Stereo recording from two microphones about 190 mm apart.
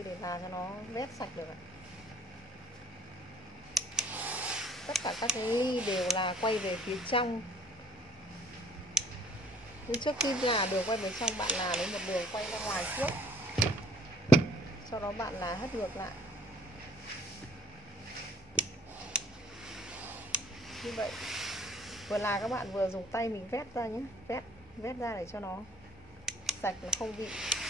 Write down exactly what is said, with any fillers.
để làm cho nó vét sạch được ạ. Tất cả các cái ly đều là quay về phía trong. Nhưng trước khi là đường quay về trong, bạn là lấy một đường quay ra ngoài trước, sau đó bạn là hất ngược lại. Như vậy vừa là các bạn vừa dùng tay mình vét ra nhé, vét vét ra để cho nó sạch, nó không bị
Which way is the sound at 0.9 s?
20° left (ahead or behind).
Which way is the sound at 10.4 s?
25° left (ahead or behind).